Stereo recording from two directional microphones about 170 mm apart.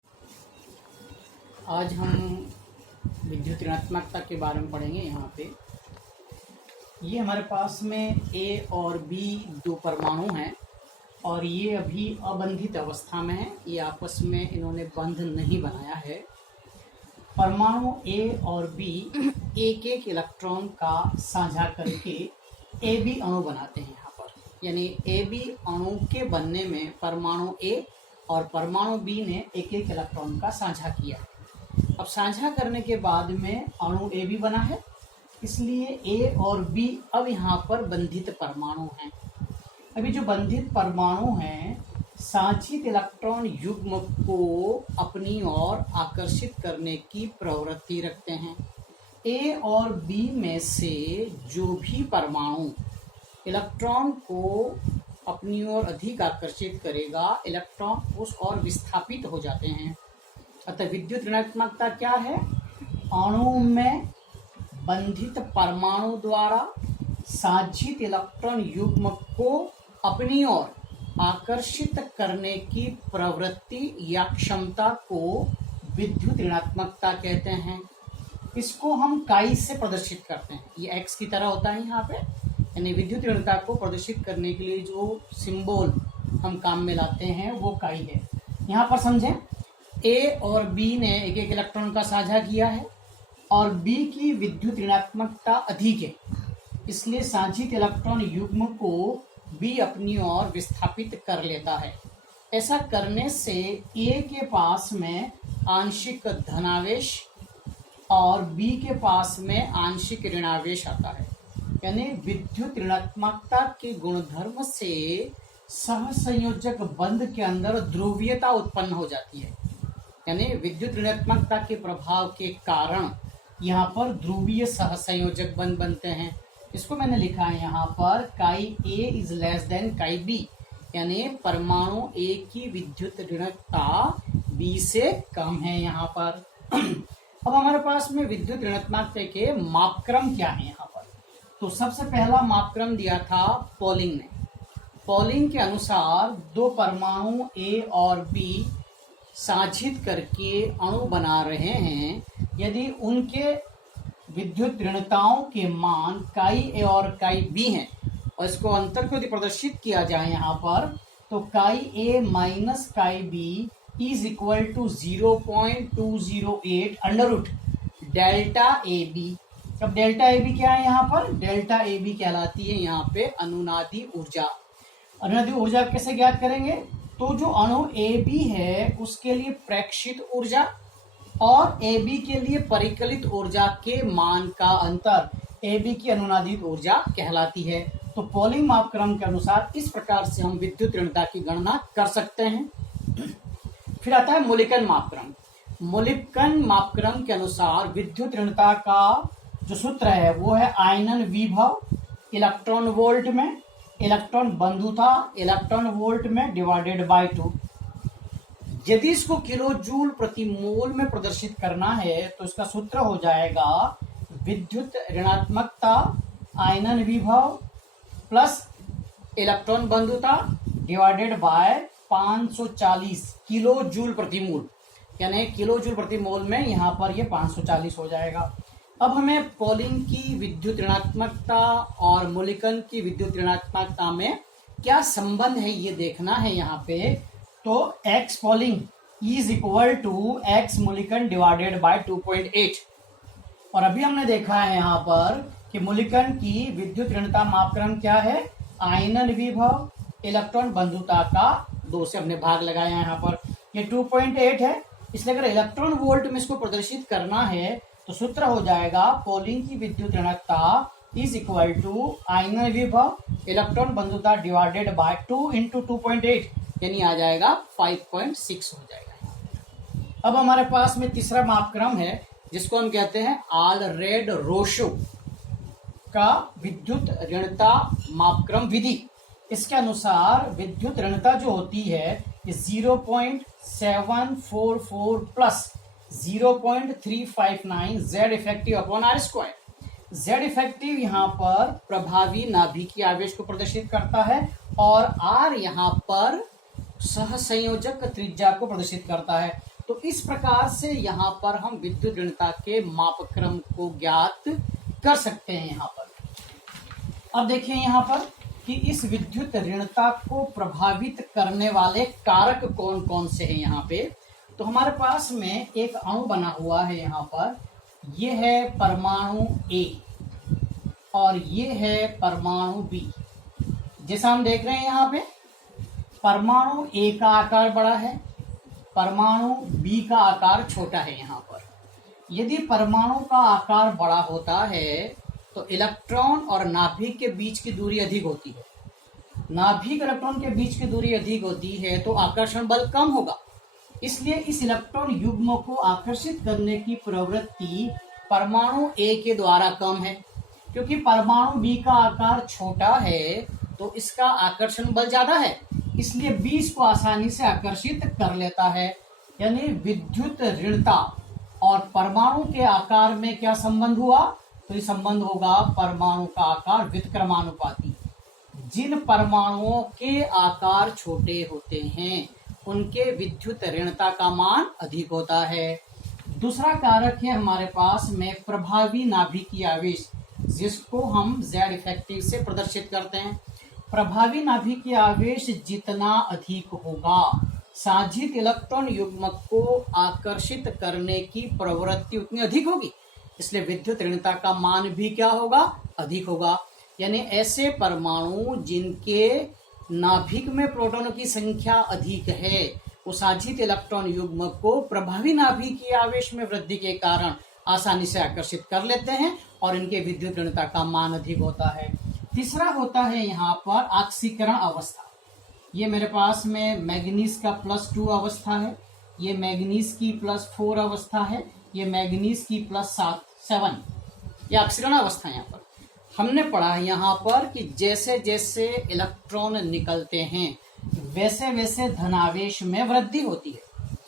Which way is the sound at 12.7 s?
20° right (ahead or behind).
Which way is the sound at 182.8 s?
20° right (ahead or behind).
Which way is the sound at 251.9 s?
20° right (ahead or behind).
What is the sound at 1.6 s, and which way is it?
A man's voice, 20° right (ahead or behind).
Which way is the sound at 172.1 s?
20° right (ahead or behind).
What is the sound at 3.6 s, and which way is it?
Speech, 20° right (ahead or behind).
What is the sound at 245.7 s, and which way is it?
Speech, 15° right (ahead or behind).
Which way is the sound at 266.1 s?
15° right (ahead or behind).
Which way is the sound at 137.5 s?
15° right (ahead or behind).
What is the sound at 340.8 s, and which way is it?
Speech, 15° right (ahead or behind).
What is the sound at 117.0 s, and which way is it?
A woman's voice, 15° right (ahead or behind).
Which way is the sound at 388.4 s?
15° right (ahead or behind).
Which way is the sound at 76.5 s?
20° right (ahead or behind).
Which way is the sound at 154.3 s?
10° right (ahead or behind).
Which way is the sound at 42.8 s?
20° right (ahead or behind).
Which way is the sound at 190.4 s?
20° right (ahead or behind).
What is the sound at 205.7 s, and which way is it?
Speech, 15° right (ahead or behind).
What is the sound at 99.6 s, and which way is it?
Speech, 20° right (ahead or behind).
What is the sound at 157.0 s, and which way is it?
Speech, 15° right (ahead or behind).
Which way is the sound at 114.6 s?
20° right (ahead or behind).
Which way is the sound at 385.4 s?
10° right (ahead or behind).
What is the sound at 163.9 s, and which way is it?
Speech, 10° right (ahead or behind).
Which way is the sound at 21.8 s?
25° right (ahead or behind).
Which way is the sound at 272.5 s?
30° right (ahead or behind).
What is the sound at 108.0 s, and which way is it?
A woman's voice, 15° right (ahead or behind).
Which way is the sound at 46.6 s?
20° right (ahead or behind).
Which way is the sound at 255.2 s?
15° right (ahead or behind).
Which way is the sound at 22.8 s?
20° right (ahead or behind).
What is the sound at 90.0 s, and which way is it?
Speech, 25° right (ahead or behind).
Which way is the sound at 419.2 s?
5° right (ahead or behind).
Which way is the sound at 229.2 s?
20° right (ahead or behind).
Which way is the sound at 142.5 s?
20° right (ahead or behind).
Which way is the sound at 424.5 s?
15° right (ahead or behind).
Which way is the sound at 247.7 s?
15° right (ahead or behind).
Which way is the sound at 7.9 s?
20° right (ahead or behind).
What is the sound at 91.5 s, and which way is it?
Speech, 20° right (ahead or behind).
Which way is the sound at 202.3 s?
20° right (ahead or behind).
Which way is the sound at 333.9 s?
15° right (ahead or behind).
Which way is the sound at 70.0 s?
20° right (ahead or behind).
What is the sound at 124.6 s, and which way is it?
A woman's voice, 15° right (ahead or behind).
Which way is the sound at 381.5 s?
15° right (ahead or behind).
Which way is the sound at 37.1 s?
15° right (ahead or behind).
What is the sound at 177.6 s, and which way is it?
Speech, 10° right (ahead or behind).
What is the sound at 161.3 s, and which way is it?
Speech, 15° right (ahead or behind).